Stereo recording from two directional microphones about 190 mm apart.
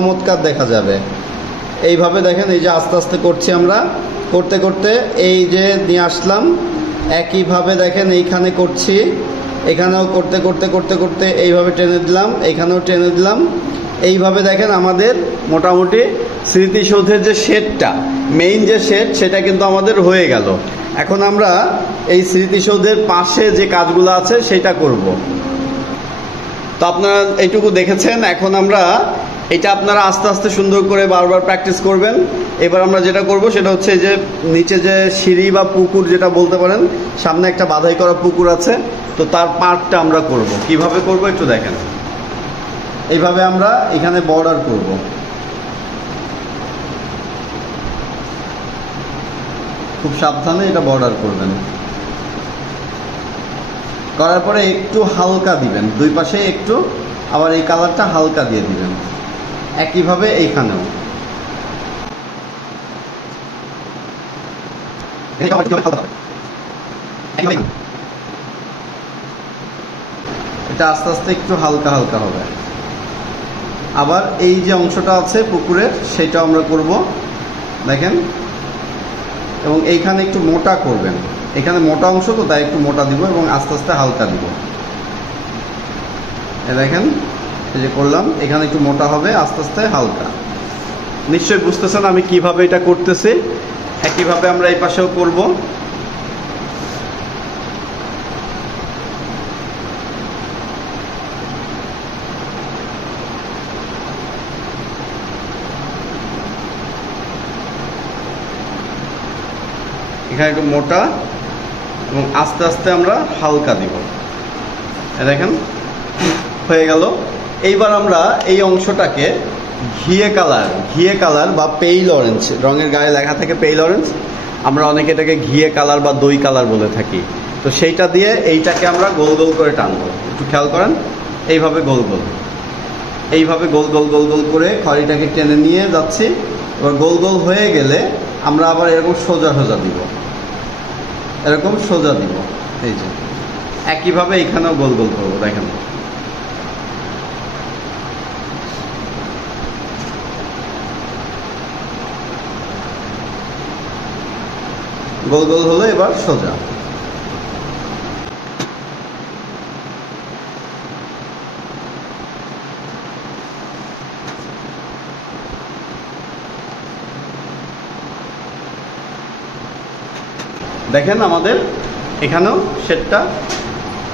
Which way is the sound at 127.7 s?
10° right (ahead or behind).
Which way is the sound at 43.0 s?
20° right (ahead or behind).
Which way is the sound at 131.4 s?
5° right (ahead or behind).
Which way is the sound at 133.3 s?
5° right (ahead or behind).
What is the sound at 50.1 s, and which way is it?
Speech, 15° right (ahead or behind).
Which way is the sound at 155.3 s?
20° right (ahead or behind).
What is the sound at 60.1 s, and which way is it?
Speech, 15° right (ahead or behind).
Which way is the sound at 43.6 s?
20° right (ahead or behind).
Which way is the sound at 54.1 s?
20° right (ahead or behind).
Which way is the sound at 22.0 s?
20° right (ahead or behind).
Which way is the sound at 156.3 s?
20° right (ahead or behind).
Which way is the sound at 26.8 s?
Centre (ahead or behind).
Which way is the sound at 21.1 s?
15° right (ahead or behind).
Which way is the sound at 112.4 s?
Centre (ahead or behind).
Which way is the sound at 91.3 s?
10° right (ahead or behind).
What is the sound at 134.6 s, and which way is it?
A man's voice, 20° right (ahead or behind).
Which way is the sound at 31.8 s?
15° left (ahead or behind).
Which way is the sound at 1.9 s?
25° right (ahead or behind).